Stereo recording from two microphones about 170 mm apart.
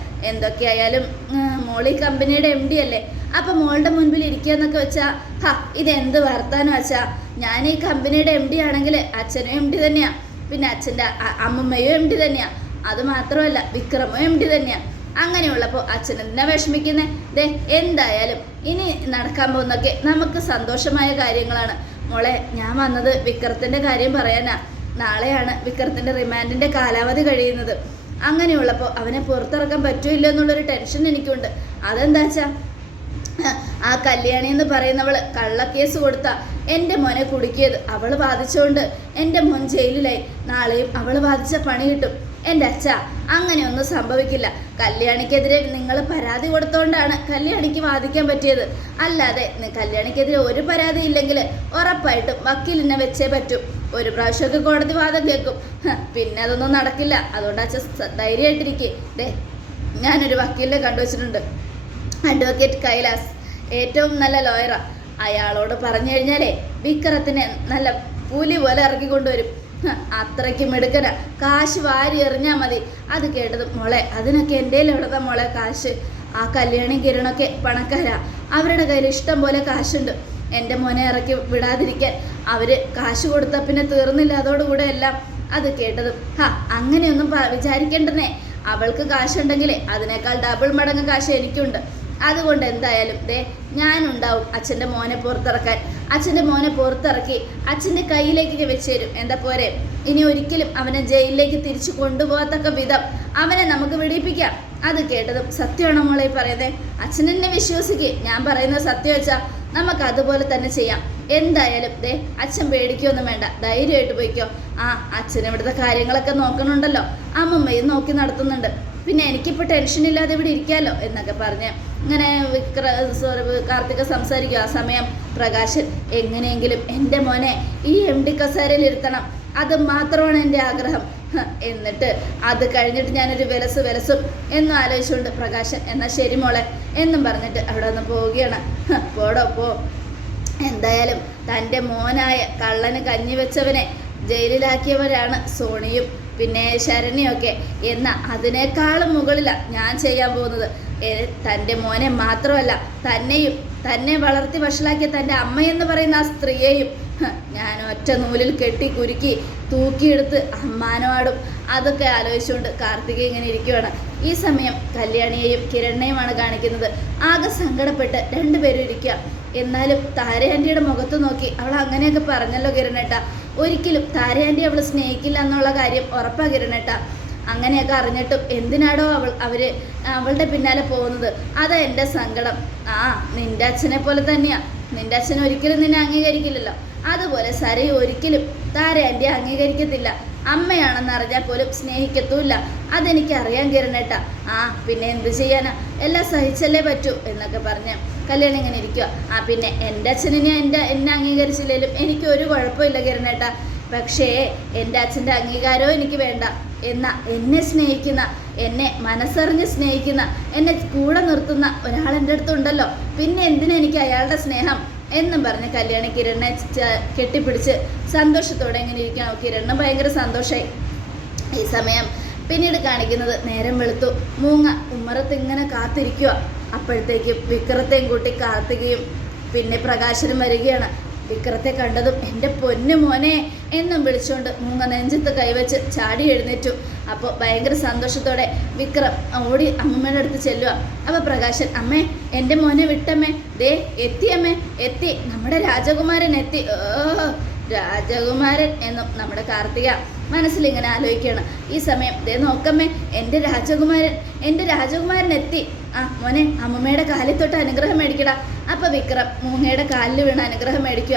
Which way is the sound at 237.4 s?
20° left (ahead or behind).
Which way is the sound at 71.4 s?
20° left (ahead or behind).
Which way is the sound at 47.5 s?
20° left (ahead or behind).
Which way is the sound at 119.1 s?
20° left (ahead or behind).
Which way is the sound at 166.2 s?
20° left (ahead or behind).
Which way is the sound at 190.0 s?
20° left (ahead or behind).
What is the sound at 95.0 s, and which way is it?
A woman's voice, 20° left (ahead or behind).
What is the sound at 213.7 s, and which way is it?
A woman's voice, 20° left (ahead or behind).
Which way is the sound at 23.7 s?
20° left (ahead or behind).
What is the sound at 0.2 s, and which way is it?
A woman's voice, 20° left (ahead or behind).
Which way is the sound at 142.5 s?
20° left (ahead or behind).